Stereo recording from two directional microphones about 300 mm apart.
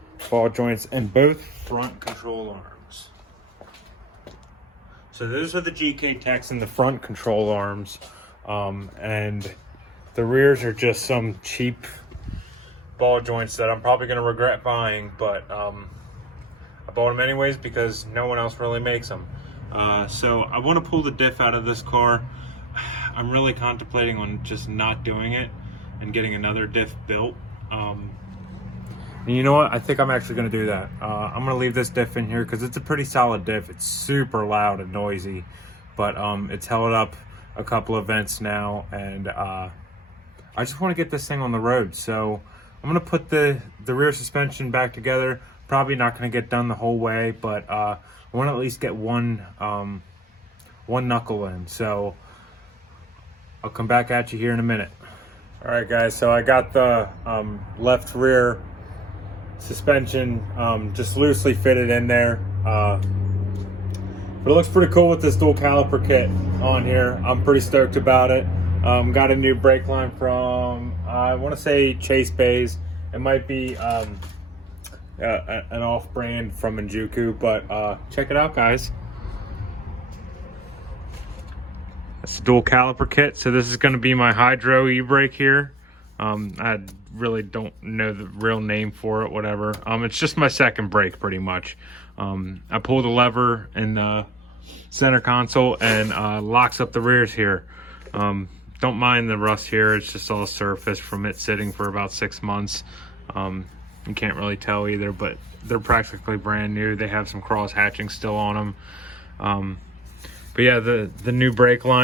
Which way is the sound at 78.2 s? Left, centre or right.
Centre.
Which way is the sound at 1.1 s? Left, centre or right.
Right.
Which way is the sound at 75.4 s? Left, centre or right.
Centre.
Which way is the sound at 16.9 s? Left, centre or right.
Centre.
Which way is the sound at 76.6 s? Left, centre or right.
Centre.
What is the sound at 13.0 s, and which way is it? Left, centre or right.
Speech, centre.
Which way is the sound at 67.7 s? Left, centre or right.
Centre.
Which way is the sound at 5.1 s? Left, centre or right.
Centre.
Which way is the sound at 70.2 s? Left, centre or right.
Centre.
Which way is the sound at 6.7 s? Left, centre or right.
Centre.